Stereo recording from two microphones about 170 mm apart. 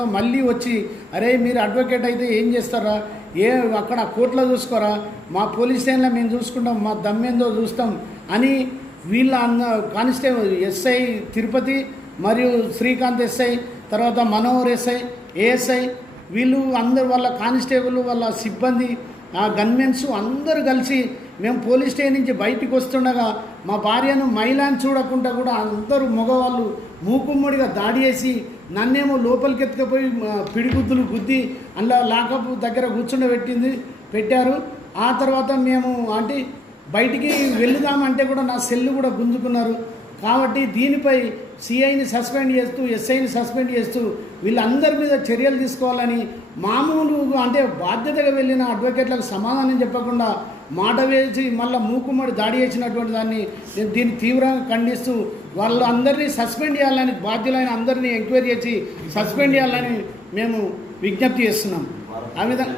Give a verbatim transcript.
మళ్ళీ వచ్చి అరే మీరు అడ్వకేట్ అయితే ఏం చేస్తారా, ఏ అక్కడ కోర్టులో చూసుకోరా, మా పోలీస్ స్టేషన్లో మేము చూసుకుంటాం, మా దమ్మేందో చూస్తాం అని వీళ్ళ అన్న కానిస్టేబుల్ ఎస్ఐ తిరుపతి మరియు శ్రీకాంత్ ఎస్ఐ, తర్వాత మనోహర్ ఎస్ఐ, ఏఎస్ఐ వీళ్ళు అందరు వాళ్ళ కానిస్టేబుల్ వాళ్ళ సిబ్బంది ఆ గన్మెన్స్ అందరూ కలిసి మేము పోలీస్ స్టేషన్ నుంచి బయటికి వస్తుండగా మా భార్యను మహిళను చూడకుండా కూడా అందరూ మగవాళ్ళు మూకుమ్మడిగా దాడి చేసి నన్నేమో లోపలికి ఎత్తుకపోయి పిడిగుద్దులు గుద్ది అందులో లాకప్ దగ్గర కూర్చుండబెట్టింది పెట్టారు. ఆ తర్వాత మేము అంటే బయటికి వెళ్దామంటే కూడా నా సెల్లు కూడా గుంజుకున్నారు. కాబట్టి దీనిపై సిఐని సస్పెండ్ చేస్తూ ఎస్ఐని సస్పెండ్ చేస్తూ వీళ్ళందరి మీద చర్యలు తీసుకోవాలని మామూలు అంటే బాధ్యతగా వెళ్ళిన అడ్వకేట్లకు సమాధానం చెప్పకుండా మాట వేసి మళ్ళీ మూకుమ్మడి దాడి చేసినటువంటి దాన్ని నేను దీన్ని తీవ్రంగా ఖండిస్తూ వాళ్ళు అందరినీ సస్పెండ్ చేయాలని బాధ్యులైన అందరినీ ఎంక్వైరీ చేసి సస్పెండ్ చేయాలని మేము విజ్ఞప్తి చేస్తున్నాం. ఆ విధంగా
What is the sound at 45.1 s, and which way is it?
A man's voice, 15° left (ahead or behind).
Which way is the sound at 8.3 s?
5° right (ahead or behind).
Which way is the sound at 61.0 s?
5° right (ahead or behind).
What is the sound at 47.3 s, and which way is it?
A man's voice, 15° left (ahead or behind).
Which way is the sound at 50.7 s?
15° left (ahead or behind).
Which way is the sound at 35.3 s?
10° left (ahead or behind).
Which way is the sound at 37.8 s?
10° left (ahead or behind).